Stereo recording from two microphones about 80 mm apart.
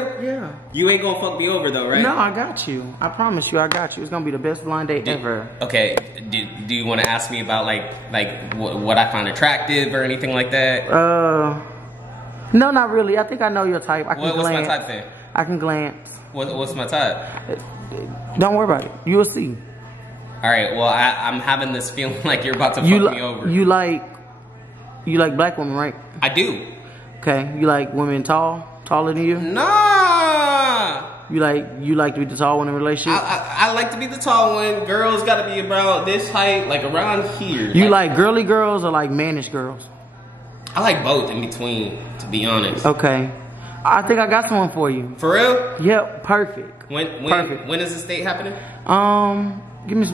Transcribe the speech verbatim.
Yeah. You ain't gonna fuck me over though, right? No, I got you. I promise you, I got you. It's gonna be the best blind date do, ever. Okay. Do, do you want to ask me about like like what, what I find attractive or anything like that? Uh, no, not really. I think I know your type. I can what, what's glance. my type then? I can glance. What, what's my type? Don't worry about it. You'll see. All right. Well, I, I'm having this feeling like you're about to you fuck me over. You like you like black women, right? I do. Okay. You like women tall? Taller than you? Nah. You like you like to be the tall one in a relationship? I, I, I like to be the tall one. Girls got to be about this height, like around here. You like, like girly girls or like mannish girls? I like both in between, to be honest. Okay. I think I got someone for you. For real? Yep. Perfect. When when perfect. When is this date happening? Um, give me some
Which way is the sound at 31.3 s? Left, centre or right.
Right.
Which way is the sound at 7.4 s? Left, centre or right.
Centre.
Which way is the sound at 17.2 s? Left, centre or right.
Right.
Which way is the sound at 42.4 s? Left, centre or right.
Centre.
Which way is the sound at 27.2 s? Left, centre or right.
Right.